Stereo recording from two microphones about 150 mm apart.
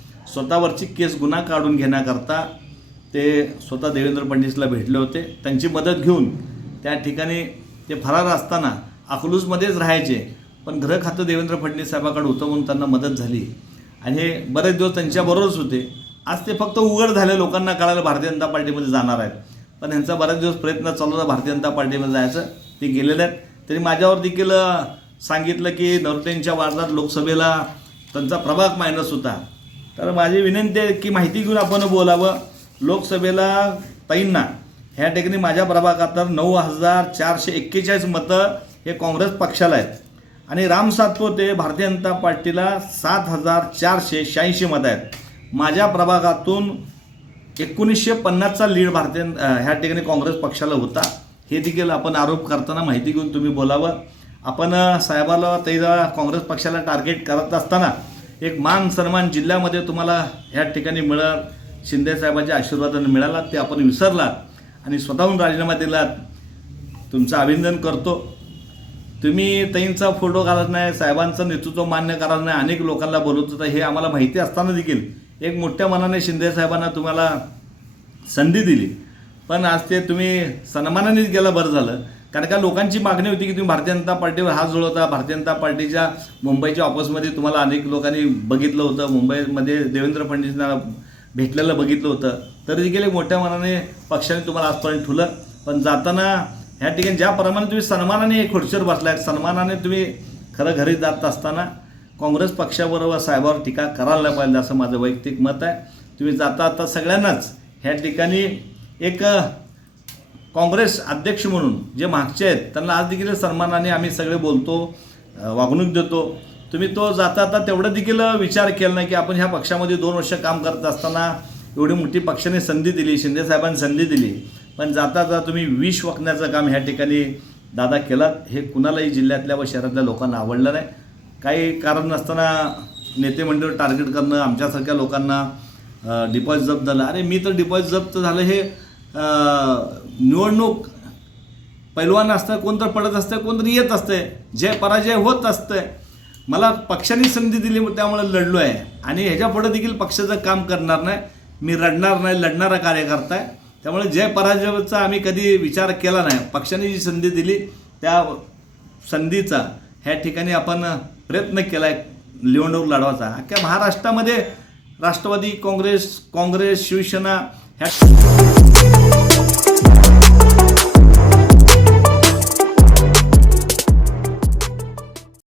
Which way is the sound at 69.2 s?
10° left (ahead or behind).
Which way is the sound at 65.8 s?
15° left (ahead or behind).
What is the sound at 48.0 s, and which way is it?
A man's voice, centre (ahead or behind).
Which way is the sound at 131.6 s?
10° left (ahead or behind).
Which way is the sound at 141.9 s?
15° left (ahead or behind).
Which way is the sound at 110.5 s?
10° left (ahead or behind).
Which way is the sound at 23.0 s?
15° left (ahead or behind).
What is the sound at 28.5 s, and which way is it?
Speech, 15° left (ahead or behind).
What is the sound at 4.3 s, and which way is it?
A man's voice, 5° left (ahead or behind).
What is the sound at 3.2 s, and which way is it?
A man's voice, 10° left (ahead or behind).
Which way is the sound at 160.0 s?
15° left (ahead or behind).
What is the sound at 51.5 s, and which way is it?
A man's voice, centre (ahead or behind).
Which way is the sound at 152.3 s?
15° left (ahead or behind).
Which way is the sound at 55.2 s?
Centre (ahead or behind).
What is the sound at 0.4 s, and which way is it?
A man's voice, 15° left (ahead or behind).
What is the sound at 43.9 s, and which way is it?
A man's voice, 10° left (ahead or behind).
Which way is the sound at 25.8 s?
5° right (ahead or behind).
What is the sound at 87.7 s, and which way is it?
A man's voice, 10° left (ahead or behind).